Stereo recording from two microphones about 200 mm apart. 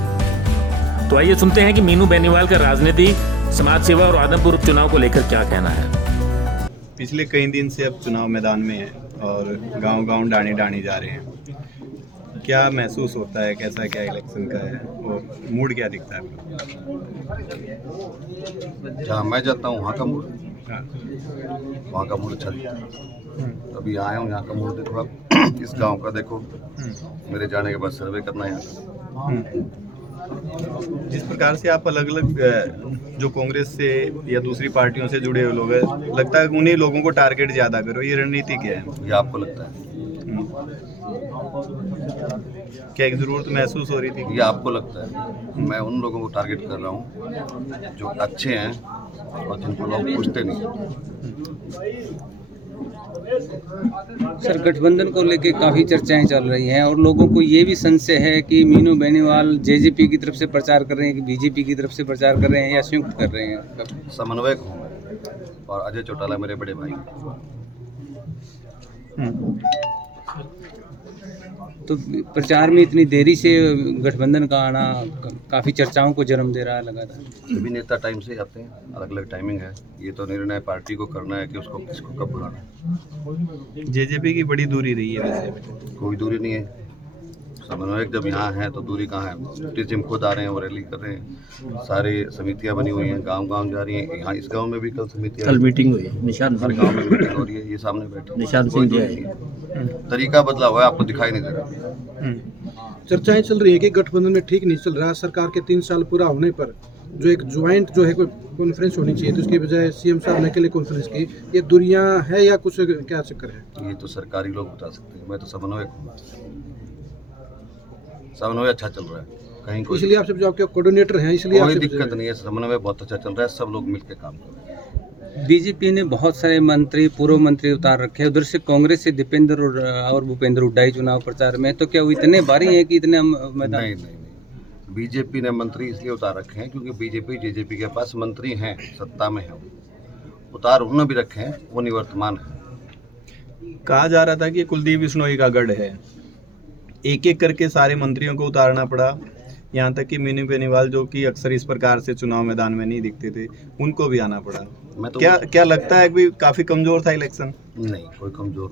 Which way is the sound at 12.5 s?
55° right (ahead or behind).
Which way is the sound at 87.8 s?
Centre (ahead or behind).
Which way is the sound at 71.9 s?
65° right (ahead or behind).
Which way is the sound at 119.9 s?
55° right (ahead or behind).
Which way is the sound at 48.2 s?
5° right (ahead or behind).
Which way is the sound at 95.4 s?
50° right (ahead or behind).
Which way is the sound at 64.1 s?
Centre (ahead or behind).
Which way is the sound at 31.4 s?
55° right (ahead or behind).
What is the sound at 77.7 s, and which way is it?
Speech, centre (ahead or behind).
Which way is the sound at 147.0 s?
55° right (ahead or behind).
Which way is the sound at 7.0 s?
50° right (ahead or behind).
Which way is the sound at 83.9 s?
55° right (ahead or behind).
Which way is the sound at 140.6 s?
Centre (ahead or behind).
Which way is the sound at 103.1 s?
55° right (ahead or behind).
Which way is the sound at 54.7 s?
60° right (ahead or behind).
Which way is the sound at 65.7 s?
Centre (ahead or behind).